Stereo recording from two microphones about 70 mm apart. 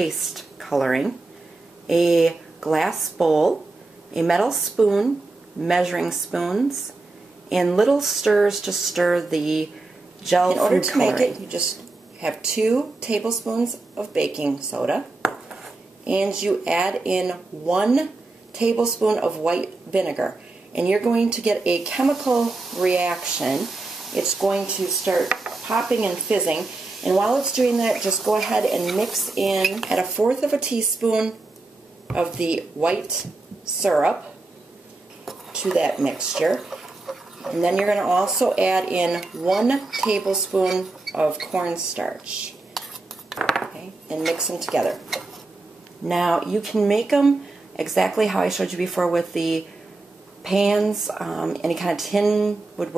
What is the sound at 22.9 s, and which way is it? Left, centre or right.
Speech, centre.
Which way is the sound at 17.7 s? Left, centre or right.
Centre.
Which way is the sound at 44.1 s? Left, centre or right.
Centre.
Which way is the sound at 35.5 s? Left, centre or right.
Centre.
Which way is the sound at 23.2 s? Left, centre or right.
Centre.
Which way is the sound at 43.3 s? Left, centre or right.
Centre.